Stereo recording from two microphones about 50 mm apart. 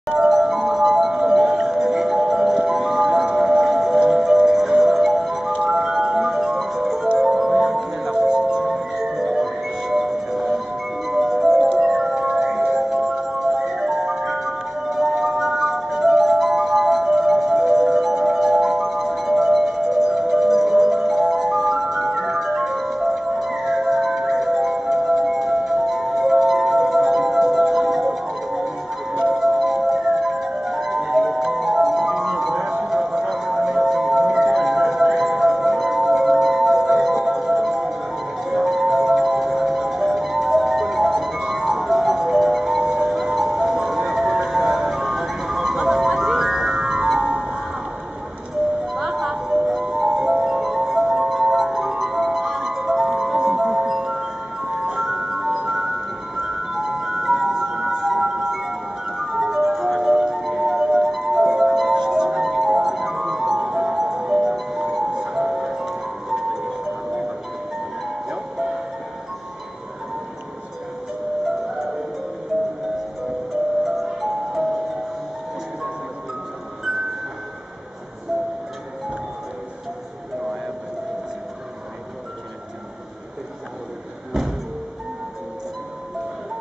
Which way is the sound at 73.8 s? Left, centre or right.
Centre.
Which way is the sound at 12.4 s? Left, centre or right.
Centre.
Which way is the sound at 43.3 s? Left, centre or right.
Centre.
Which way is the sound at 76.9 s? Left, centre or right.
Centre.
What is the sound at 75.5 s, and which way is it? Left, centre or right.
Vehicle, centre.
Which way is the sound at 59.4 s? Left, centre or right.
Centre.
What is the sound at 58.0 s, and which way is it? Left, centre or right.
Wind chime, centre.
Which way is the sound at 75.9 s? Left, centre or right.
Centre.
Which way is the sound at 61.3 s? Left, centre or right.
Centre.